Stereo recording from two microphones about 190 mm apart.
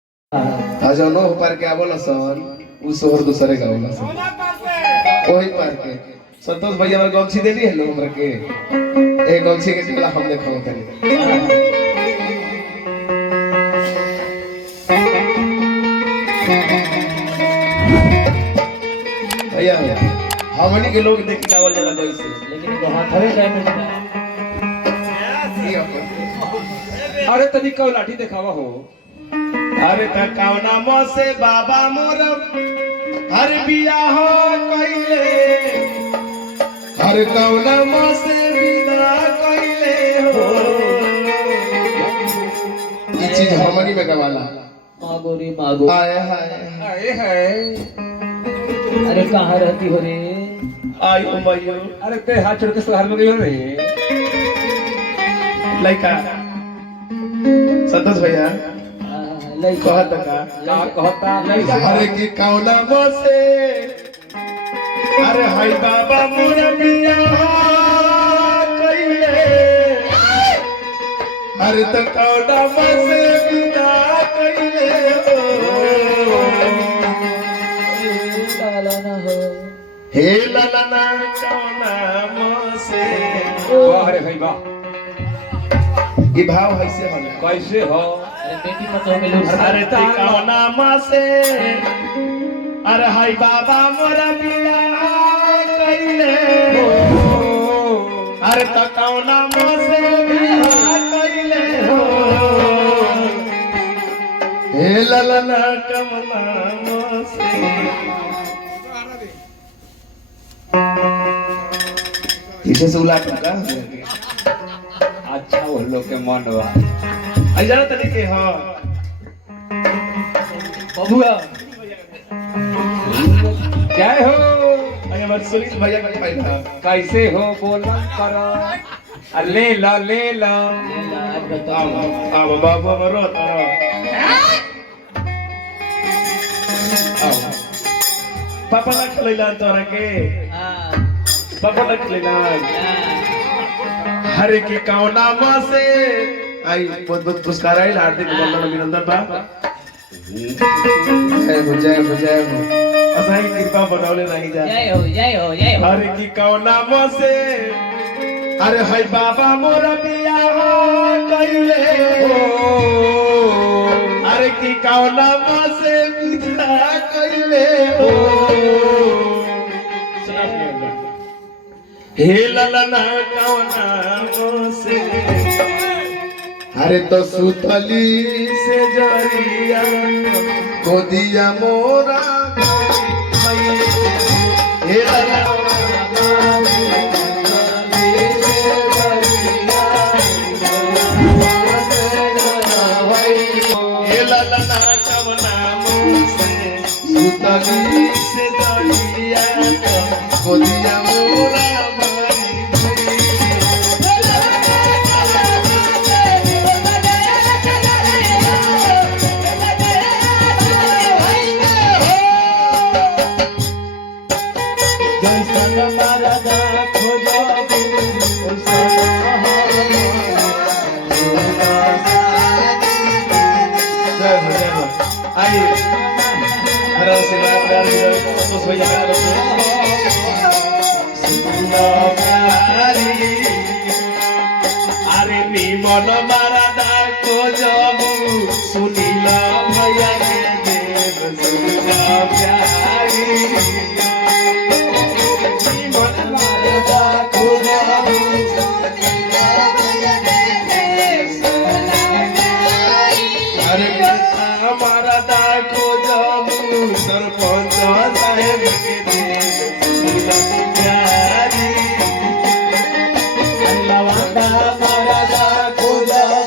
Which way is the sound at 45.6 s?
45° left (ahead or behind).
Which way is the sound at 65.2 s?
45° left (ahead or behind).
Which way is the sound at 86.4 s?
50° left (ahead or behind).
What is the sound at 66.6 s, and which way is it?
Music, 45° left (ahead or behind).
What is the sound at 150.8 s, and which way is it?
A man's voice, 50° left (ahead or behind).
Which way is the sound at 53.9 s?
45° left (ahead or behind).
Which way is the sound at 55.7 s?
45° left (ahead or behind).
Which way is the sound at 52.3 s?
45° left (ahead or behind).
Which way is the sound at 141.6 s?
50° left (ahead or behind).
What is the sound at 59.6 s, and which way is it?
Speech, 45° left (ahead or behind).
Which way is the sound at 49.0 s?
45° left (ahead or behind).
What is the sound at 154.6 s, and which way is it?
A man's voice, 50° left (ahead or behind).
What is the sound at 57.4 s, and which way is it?
Music, 45° left (ahead or behind).